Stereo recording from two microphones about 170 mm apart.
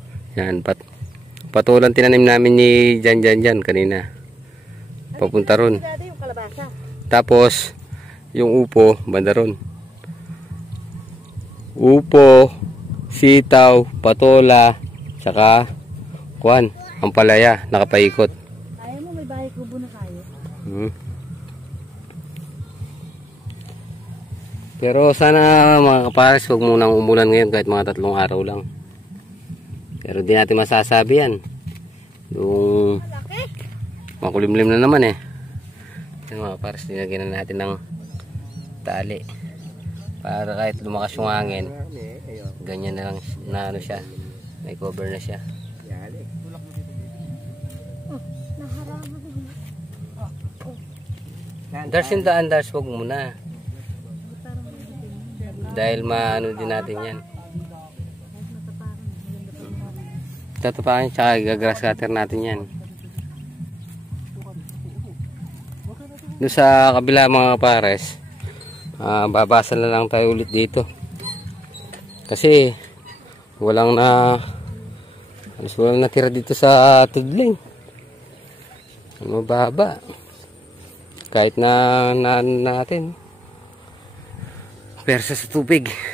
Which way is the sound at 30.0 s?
40° left (ahead or behind).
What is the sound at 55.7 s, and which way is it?
Speech, centre (ahead or behind).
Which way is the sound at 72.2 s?
35° left (ahead or behind).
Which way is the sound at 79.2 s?
25° left (ahead or behind).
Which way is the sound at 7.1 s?
Centre (ahead or behind).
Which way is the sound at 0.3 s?
5° left (ahead or behind).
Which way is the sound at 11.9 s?
20° left (ahead or behind).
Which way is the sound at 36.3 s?
5° left (ahead or behind).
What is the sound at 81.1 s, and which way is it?
Speech, 30° left (ahead or behind).